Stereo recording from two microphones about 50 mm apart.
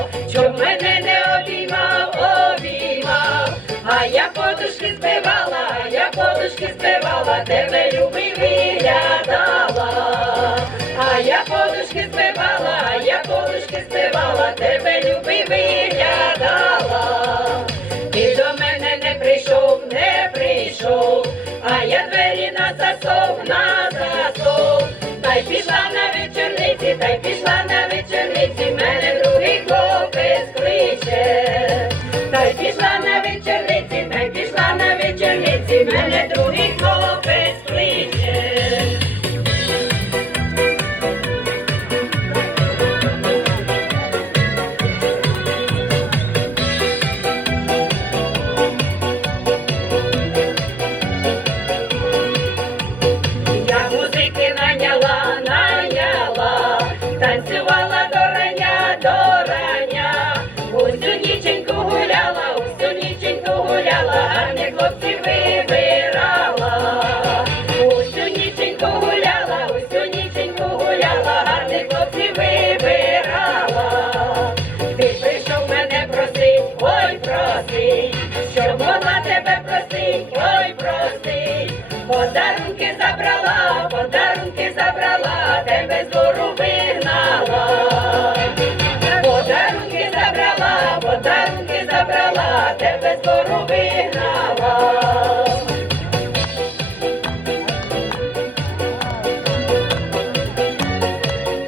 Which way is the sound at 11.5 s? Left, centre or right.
Right.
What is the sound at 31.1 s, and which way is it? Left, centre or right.
Music, left.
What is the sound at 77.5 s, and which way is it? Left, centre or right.
Music, left.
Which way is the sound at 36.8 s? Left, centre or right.
Right.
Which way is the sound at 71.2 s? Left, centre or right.
Right.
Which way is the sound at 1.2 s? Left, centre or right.
Right.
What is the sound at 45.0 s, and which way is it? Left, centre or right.
Music, left.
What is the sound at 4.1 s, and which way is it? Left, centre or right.
Music, right.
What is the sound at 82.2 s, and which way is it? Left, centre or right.
Music, right.